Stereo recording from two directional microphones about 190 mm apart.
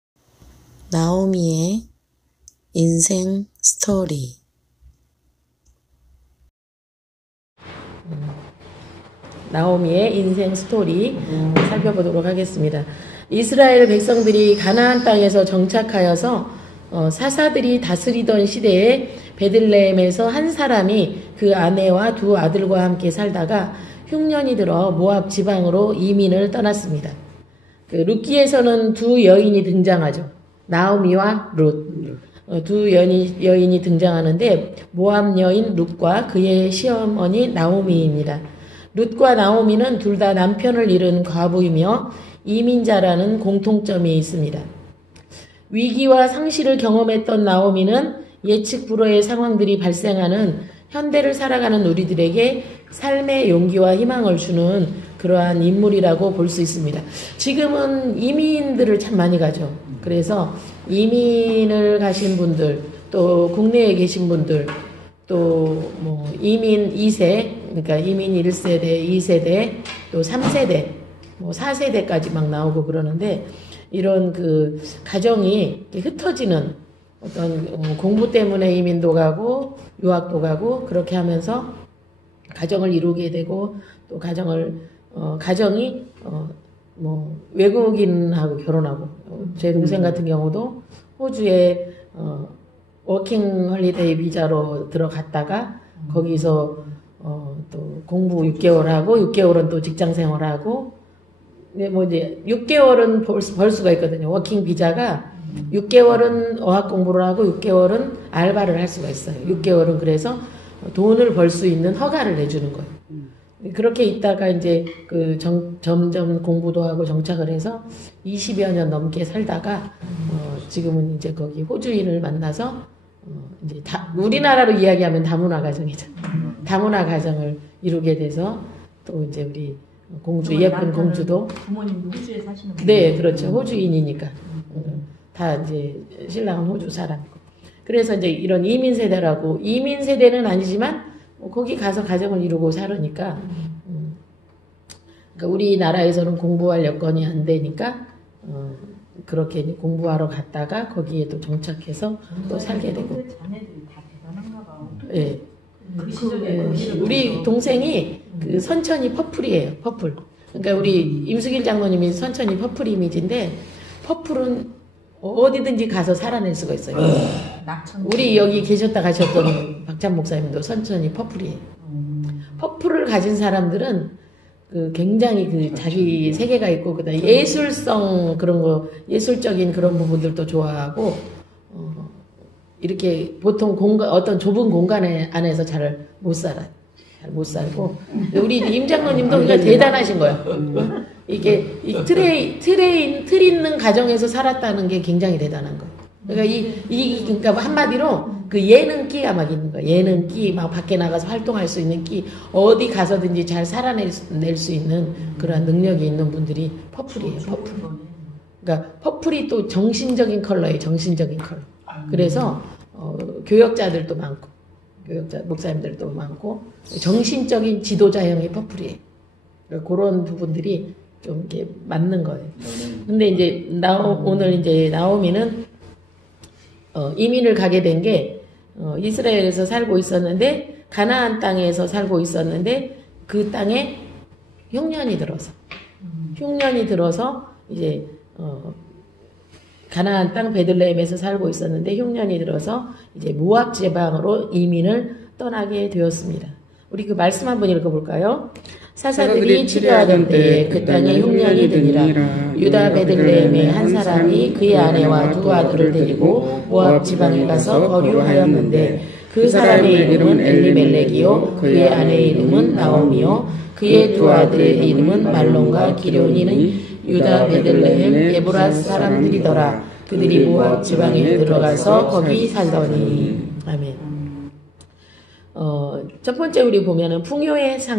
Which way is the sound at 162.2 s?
5° right (ahead or behind).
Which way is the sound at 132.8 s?
10° right (ahead or behind).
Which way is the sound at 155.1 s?
10° right (ahead or behind).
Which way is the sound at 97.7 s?
10° right (ahead or behind).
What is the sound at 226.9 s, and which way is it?
A woman's voice, 10° right (ahead or behind).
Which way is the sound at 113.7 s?
10° right (ahead or behind).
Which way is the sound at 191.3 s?
5° right (ahead or behind).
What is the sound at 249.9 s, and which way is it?
Speech, 40° right (ahead or behind).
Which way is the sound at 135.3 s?
10° right (ahead or behind).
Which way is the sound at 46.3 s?
5° right (ahead or behind).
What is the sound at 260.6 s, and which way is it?
A man's voice, 10° right (ahead or behind).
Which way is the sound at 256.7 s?
5° right (ahead or behind).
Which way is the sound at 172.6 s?
5° right (ahead or behind).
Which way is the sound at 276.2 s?
10° right (ahead or behind).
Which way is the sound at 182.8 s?
5° right (ahead or behind).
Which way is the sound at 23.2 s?
10° right (ahead or behind).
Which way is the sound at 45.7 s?
10° right (ahead or behind).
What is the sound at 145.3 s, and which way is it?
Speech, 10° right (ahead or behind).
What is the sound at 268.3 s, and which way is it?
Speech, 5° right (ahead or behind).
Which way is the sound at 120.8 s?
5° right (ahead or behind).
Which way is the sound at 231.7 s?
5° right (ahead or behind).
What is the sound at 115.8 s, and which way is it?
A woman's voice, 10° right (ahead or behind).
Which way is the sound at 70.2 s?
5° right (ahead or behind).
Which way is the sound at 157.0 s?
10° right (ahead or behind).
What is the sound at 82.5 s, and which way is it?
A woman's voice, 5° right (ahead or behind).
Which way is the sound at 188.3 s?
5° right (ahead or behind).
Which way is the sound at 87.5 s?
10° right (ahead or behind).